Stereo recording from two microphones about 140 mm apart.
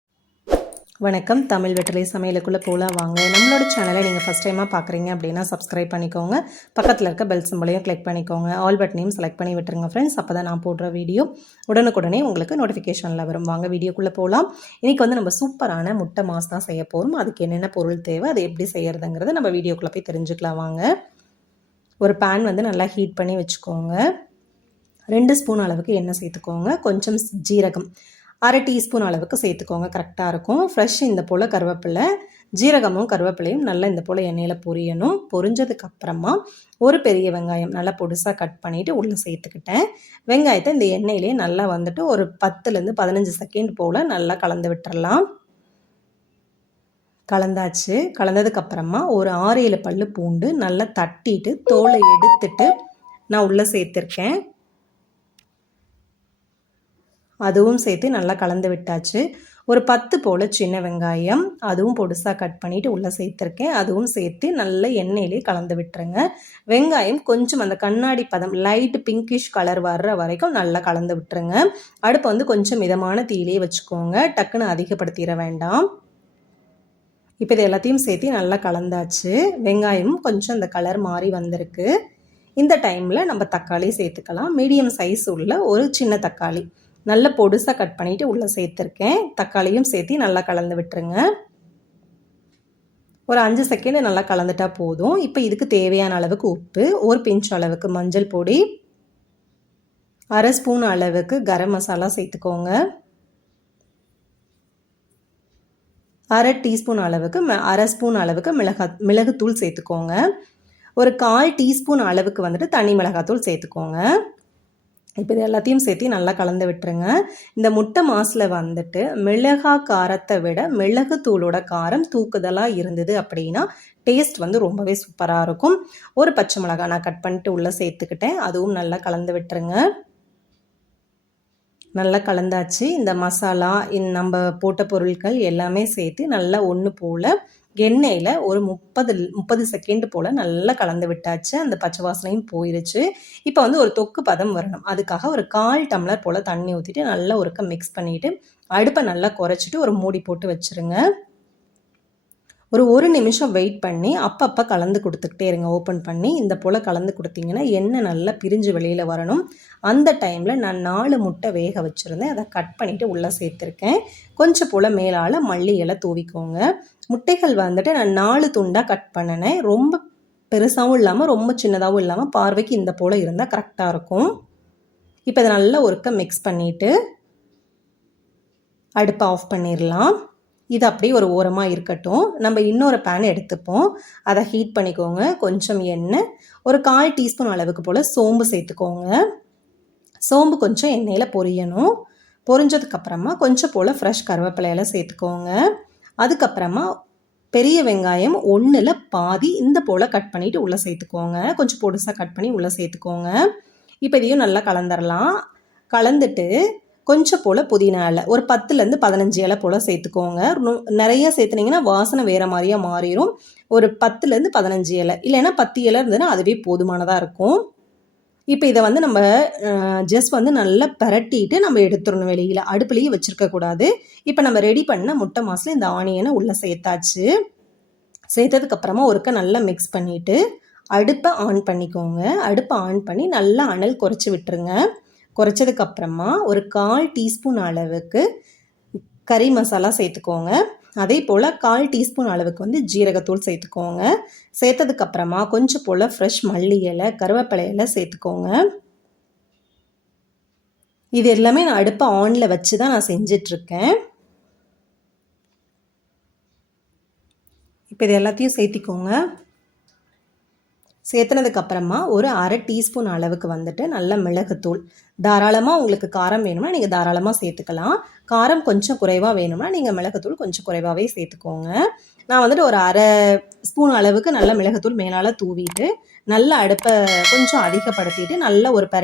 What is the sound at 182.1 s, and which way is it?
Speech, 15° left (ahead or behind).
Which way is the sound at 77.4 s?
20° left (ahead or behind).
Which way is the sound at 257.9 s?
15° left (ahead or behind).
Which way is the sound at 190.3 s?
20° left (ahead or behind).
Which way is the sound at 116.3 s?
25° left (ahead or behind).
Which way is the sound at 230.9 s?
20° left (ahead or behind).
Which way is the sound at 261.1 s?
25° left (ahead or behind).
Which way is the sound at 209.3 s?
30° left (ahead or behind).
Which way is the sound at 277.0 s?
Centre (ahead or behind).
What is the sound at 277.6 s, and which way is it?
Tubular bells, 30° left (ahead or behind).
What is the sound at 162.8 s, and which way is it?
Speech, 20° left (ahead or behind).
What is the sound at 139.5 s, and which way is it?
Speech, 20° left (ahead or behind).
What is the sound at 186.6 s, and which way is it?
Speech, 25° left (ahead or behind).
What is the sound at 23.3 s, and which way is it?
Speech, 20° left (ahead or behind).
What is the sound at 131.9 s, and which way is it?
A woman's voice, 20° left (ahead or behind).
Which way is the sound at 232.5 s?
25° left (ahead or behind).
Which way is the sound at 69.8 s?
20° left (ahead or behind).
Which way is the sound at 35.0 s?
15° left (ahead or behind).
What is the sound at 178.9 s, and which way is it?
Speech, 25° left (ahead or behind).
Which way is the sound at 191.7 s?
15° left (ahead or behind).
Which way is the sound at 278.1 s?
25° left (ahead or behind).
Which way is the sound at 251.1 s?
25° left (ahead or behind).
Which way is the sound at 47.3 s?
25° left (ahead or behind).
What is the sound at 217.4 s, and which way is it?
A woman's voice, 15° left (ahead or behind).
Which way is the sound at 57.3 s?
20° left (ahead or behind).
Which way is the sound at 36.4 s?
10° left (ahead or behind).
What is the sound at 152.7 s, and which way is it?
Speech, 20° left (ahead or behind).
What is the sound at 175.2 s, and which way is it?
Speech, 25° left (ahead or behind).